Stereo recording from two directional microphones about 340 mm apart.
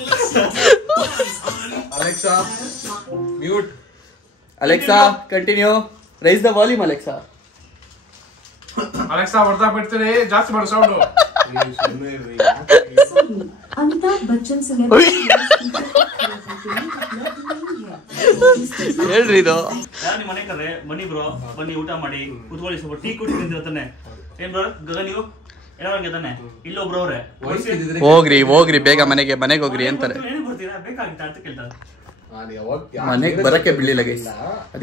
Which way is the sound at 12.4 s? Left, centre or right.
Centre.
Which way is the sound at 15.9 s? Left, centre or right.
Centre.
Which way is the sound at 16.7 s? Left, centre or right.
Centre.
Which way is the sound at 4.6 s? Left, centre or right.
Centre.